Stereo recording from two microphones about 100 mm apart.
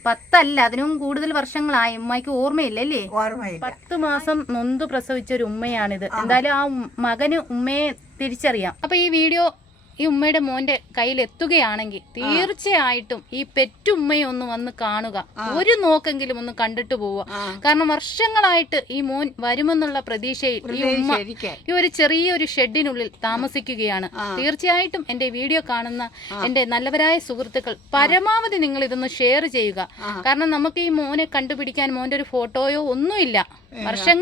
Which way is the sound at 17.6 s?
45° left (ahead or behind).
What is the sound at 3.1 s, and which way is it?
Speech, 5° left (ahead or behind).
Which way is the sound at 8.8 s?
40° left (ahead or behind).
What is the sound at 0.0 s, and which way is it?
A woman's voice, 20° left (ahead or behind).